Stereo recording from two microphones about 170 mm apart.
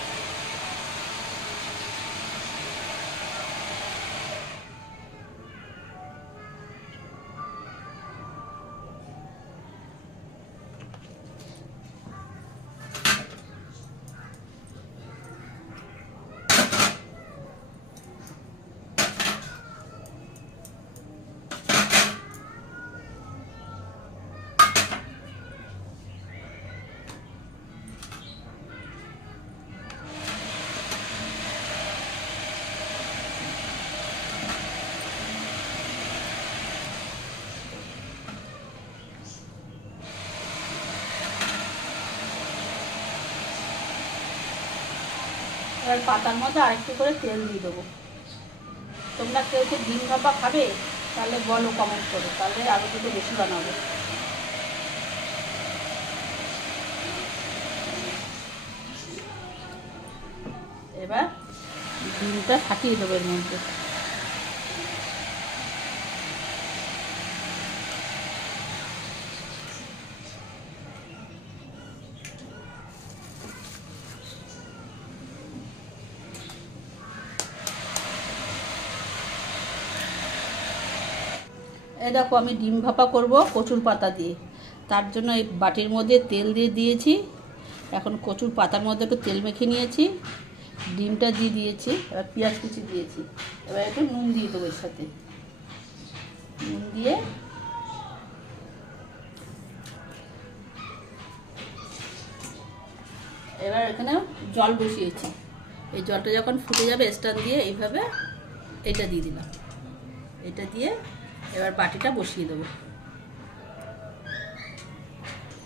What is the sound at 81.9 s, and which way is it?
A woman's voice, 20° right (ahead or behind).